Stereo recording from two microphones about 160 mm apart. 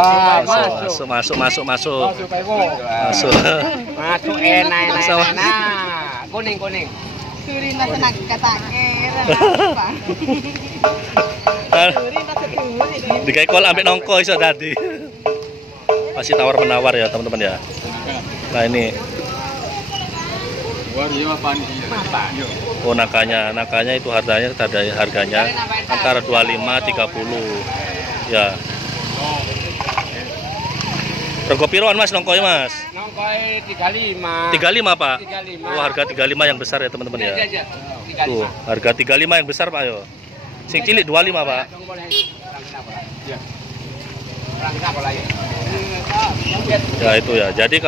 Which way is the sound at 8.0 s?
30° right (ahead or behind).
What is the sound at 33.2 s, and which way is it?
Speech, 45° right (ahead or behind).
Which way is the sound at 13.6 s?
5° right (ahead or behind).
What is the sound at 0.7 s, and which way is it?
Speech, 10° right (ahead or behind).